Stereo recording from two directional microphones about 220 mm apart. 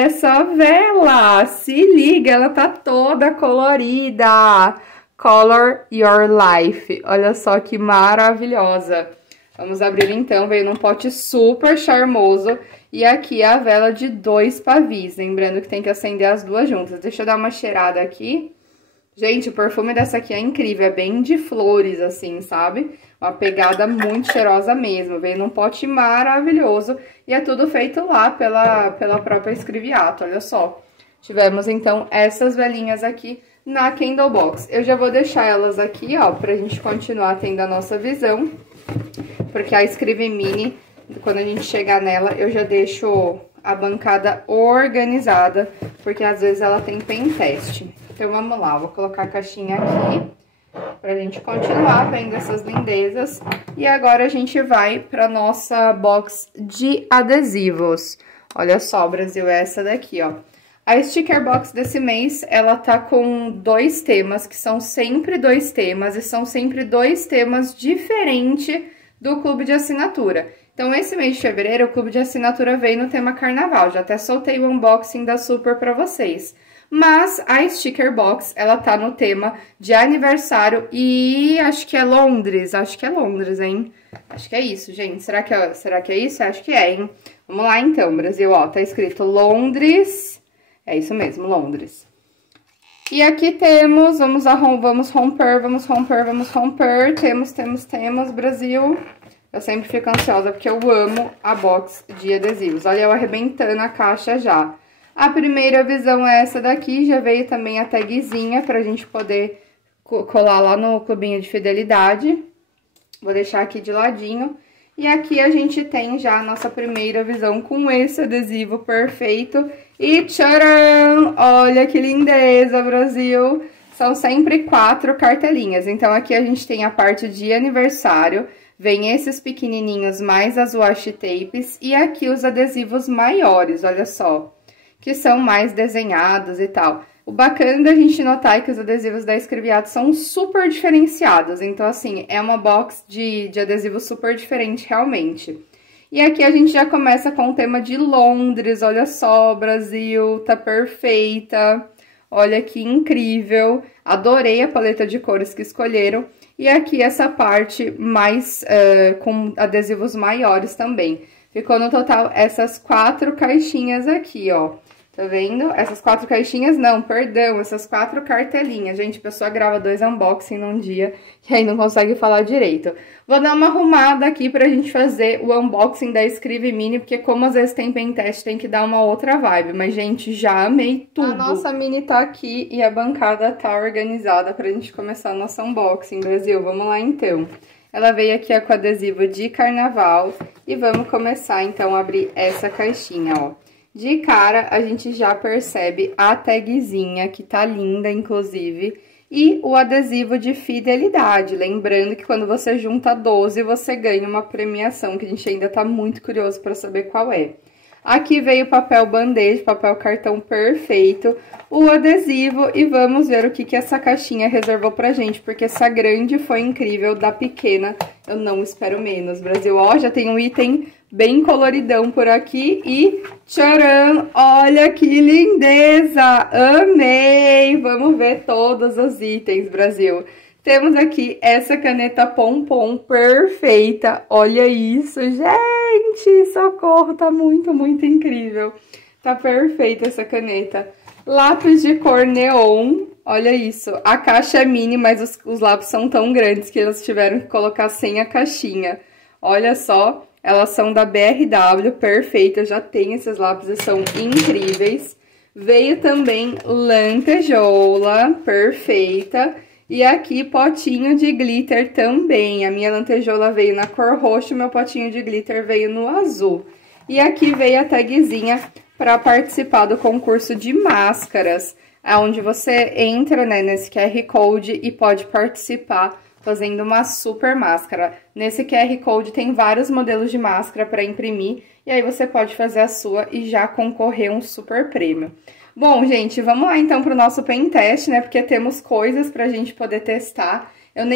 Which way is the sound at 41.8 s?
40° left (ahead or behind).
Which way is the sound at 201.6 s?
40° left (ahead or behind).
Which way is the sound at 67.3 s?
45° left (ahead or behind).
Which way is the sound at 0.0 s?
45° left (ahead or behind).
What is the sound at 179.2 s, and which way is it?
Speech, 40° left (ahead or behind).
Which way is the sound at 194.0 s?
40° left (ahead or behind).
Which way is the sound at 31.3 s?
20° left (ahead or behind).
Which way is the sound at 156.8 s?
45° left (ahead or behind).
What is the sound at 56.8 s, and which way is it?
A woman's voice, 15° left (ahead or behind).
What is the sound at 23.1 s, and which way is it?
A woman's voice, 40° left (ahead or behind).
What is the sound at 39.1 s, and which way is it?
A woman's voice, 45° left (ahead or behind).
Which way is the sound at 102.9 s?
40° left (ahead or behind).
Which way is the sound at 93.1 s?
40° left (ahead or behind).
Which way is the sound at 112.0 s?
40° left (ahead or behind).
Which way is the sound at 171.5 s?
20° left (ahead or behind).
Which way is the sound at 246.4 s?
40° left (ahead or behind).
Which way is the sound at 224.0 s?
35° left (ahead or behind).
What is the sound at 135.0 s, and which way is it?
A woman's voice, 45° left (ahead or behind).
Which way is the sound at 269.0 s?
35° left (ahead or behind).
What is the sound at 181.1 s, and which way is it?
Speech, 15° left (ahead or behind).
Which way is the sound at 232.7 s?
20° left (ahead or behind).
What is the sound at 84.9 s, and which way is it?
A woman's voice, 50° left (ahead or behind).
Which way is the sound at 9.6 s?
45° left (ahead or behind).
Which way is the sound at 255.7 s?
35° left (ahead or behind).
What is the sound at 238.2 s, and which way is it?
Speech, 40° left (ahead or behind).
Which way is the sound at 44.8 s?
45° left (ahead or behind).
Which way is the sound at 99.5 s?
40° left (ahead or behind).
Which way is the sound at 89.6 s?
40° left (ahead or behind).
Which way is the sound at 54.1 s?
45° left (ahead or behind).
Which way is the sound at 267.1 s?
35° left (ahead or behind).